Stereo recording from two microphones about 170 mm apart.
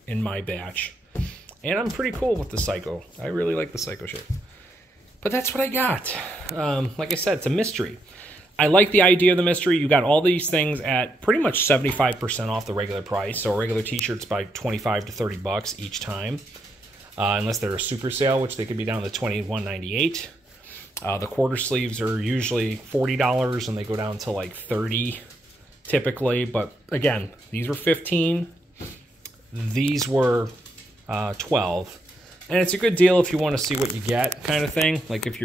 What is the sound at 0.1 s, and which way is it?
A man's voice, 5° left (ahead or behind).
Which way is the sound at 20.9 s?
15° left (ahead or behind).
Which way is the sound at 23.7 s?
15° right (ahead or behind).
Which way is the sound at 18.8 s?
5° right (ahead or behind).